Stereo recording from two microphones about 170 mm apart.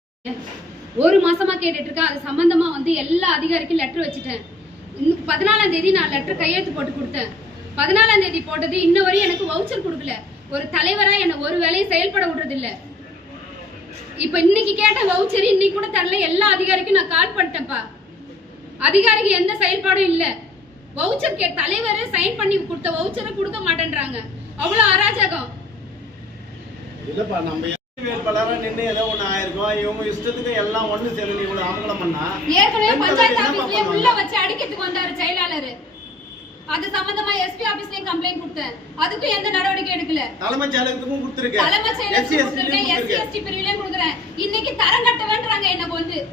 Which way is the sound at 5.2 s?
10° right (ahead or behind).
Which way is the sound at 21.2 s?
10° right (ahead or behind).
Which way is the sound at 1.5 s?
40° right (ahead or behind).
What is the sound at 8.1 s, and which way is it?
A woman's voice, 10° right (ahead or behind).